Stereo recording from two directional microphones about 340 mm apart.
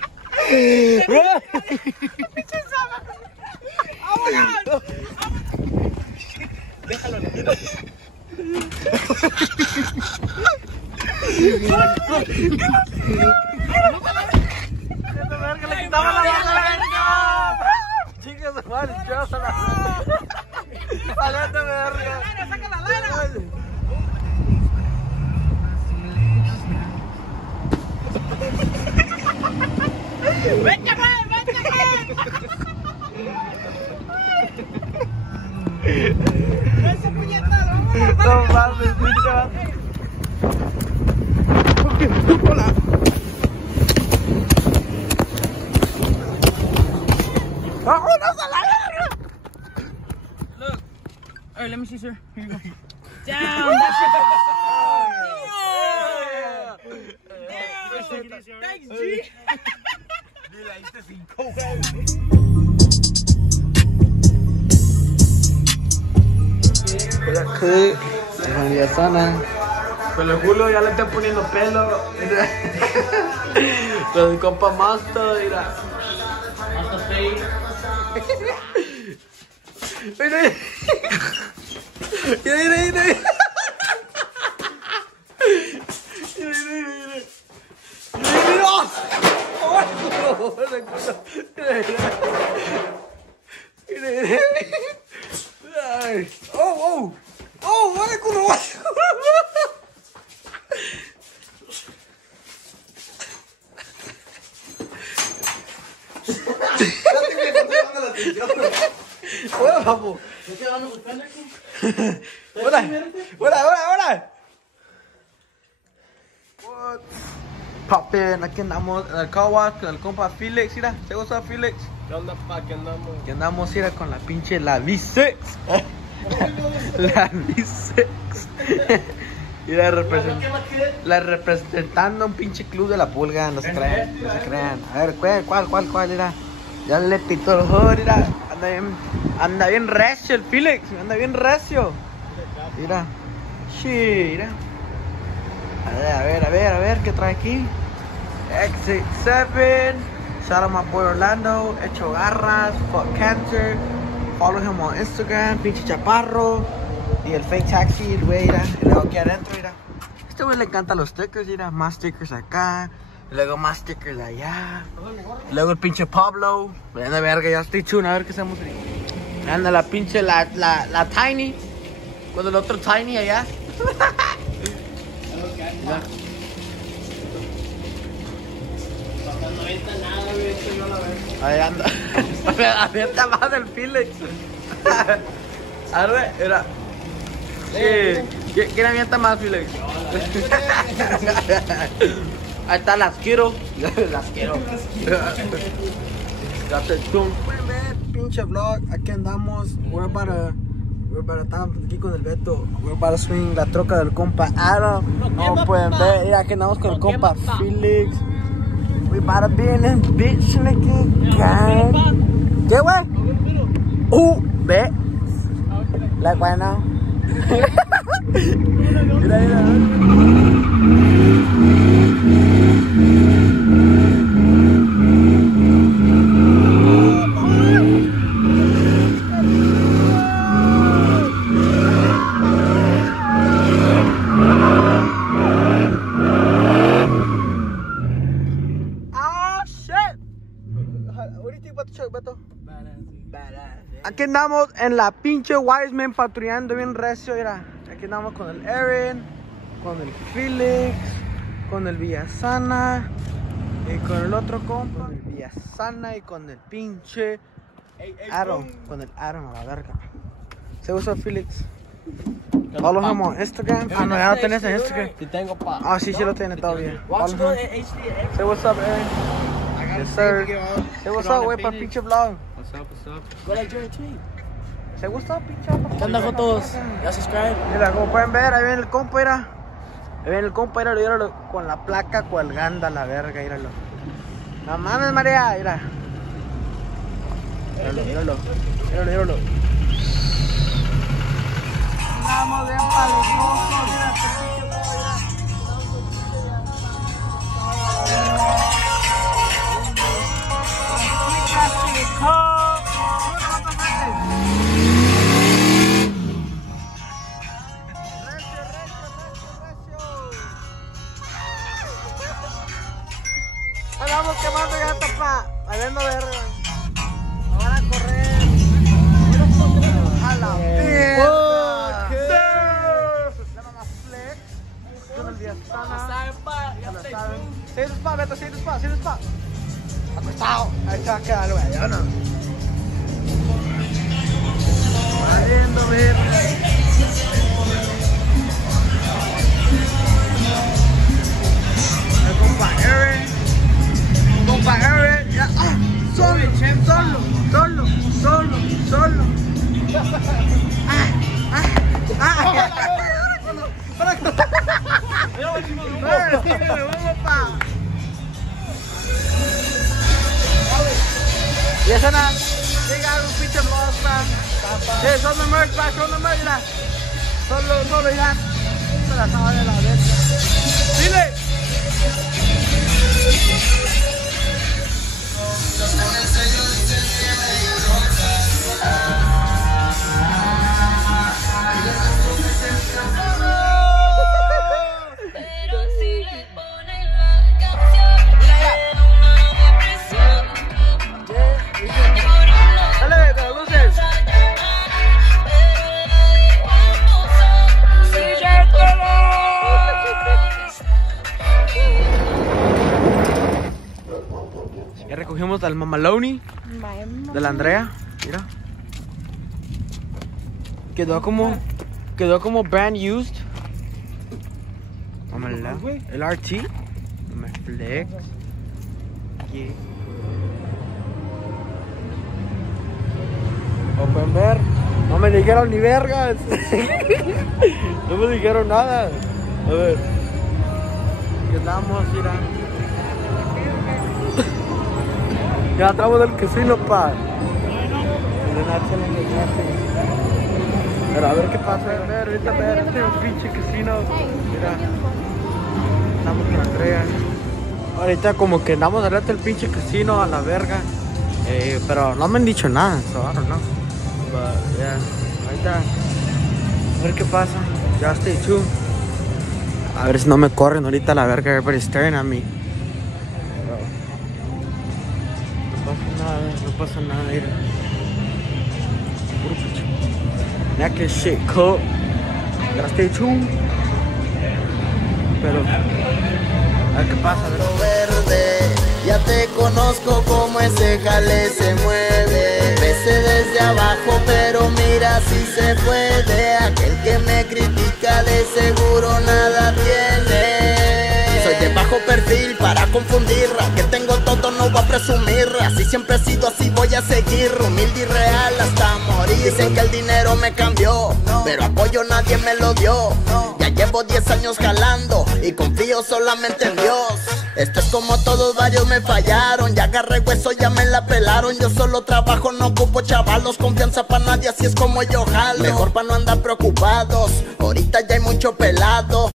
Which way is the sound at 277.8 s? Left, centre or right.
Centre.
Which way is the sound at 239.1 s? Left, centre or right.
Centre.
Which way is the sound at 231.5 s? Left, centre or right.
Centre.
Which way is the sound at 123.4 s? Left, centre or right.
Centre.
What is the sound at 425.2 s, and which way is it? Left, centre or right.
Speech, centre.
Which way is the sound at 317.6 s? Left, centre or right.
Centre.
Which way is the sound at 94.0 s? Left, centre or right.
Centre.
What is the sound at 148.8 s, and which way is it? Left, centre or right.
Speech, centre.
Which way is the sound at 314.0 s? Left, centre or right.
Centre.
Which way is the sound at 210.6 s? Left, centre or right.
Centre.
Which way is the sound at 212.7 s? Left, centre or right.
Centre.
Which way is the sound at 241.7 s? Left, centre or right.
Centre.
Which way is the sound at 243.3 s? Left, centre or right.
Centre.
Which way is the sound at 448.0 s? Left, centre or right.
Centre.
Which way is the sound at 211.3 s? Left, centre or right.
Centre.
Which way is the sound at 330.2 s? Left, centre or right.
Centre.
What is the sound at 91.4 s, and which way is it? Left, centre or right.
A man's voice, centre.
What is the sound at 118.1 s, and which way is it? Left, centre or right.
A man's voice, centre.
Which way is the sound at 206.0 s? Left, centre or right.
Right.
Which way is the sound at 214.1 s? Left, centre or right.
Centre.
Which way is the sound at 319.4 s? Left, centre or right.
Centre.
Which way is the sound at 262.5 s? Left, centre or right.
Centre.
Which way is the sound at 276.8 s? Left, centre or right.
Left.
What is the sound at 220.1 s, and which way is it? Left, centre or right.
Vehicle, centre.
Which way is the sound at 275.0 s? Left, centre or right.
Centre.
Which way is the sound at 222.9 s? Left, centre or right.
Centre.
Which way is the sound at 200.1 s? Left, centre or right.
Centre.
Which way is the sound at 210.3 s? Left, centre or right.
Centre.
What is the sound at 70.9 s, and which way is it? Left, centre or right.
A man's voice, centre.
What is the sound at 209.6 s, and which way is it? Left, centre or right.
Speech, centre.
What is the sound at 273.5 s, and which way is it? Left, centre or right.
Speech, centre.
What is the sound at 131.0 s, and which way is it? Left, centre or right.
A man's voice, centre.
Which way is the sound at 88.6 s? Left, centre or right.
Centre.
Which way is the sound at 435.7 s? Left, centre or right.
Centre.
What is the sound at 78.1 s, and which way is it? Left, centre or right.
Chuckle, centre.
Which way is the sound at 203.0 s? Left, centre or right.
Centre.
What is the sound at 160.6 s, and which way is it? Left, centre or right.
Speech, centre.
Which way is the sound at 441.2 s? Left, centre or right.
Centre.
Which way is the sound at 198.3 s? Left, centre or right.
Centre.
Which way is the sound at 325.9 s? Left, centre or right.
Centre.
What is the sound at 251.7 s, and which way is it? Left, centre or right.
A man's voice, centre.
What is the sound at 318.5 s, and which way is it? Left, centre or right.
Vehicle, centre.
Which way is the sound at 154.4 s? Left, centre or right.
Centre.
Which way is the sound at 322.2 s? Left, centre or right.
Left.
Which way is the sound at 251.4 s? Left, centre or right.
Left.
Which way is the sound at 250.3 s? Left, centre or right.
Centre.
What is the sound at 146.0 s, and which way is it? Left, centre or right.
Speech, centre.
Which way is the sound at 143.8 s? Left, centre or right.
Centre.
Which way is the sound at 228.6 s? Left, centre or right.
Centre.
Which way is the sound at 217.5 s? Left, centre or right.
Centre.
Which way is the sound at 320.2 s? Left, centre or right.
Centre.